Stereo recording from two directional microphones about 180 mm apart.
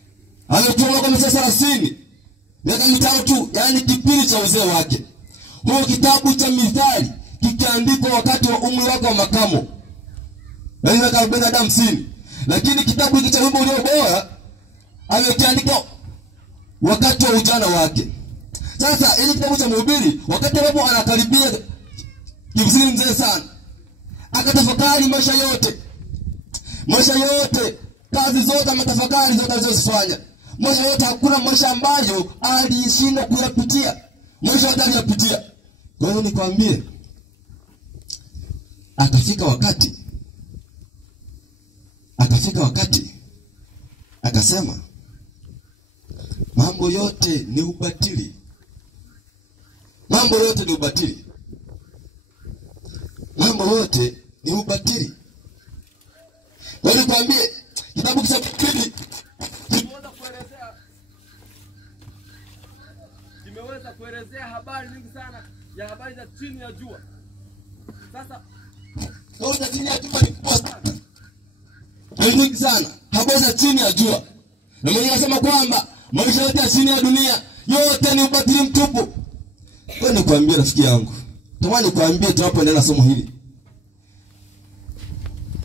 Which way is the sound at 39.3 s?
20° left (ahead or behind).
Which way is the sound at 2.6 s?
15° left (ahead or behind).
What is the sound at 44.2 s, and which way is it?
A man's voice, 20° left (ahead or behind).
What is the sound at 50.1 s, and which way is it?
Music, 20° left (ahead or behind).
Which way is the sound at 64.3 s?
5° left (ahead or behind).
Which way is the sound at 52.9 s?
20° left (ahead or behind).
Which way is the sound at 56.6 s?
20° left (ahead or behind).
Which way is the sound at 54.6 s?
20° left (ahead or behind).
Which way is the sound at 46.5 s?
15° left (ahead or behind).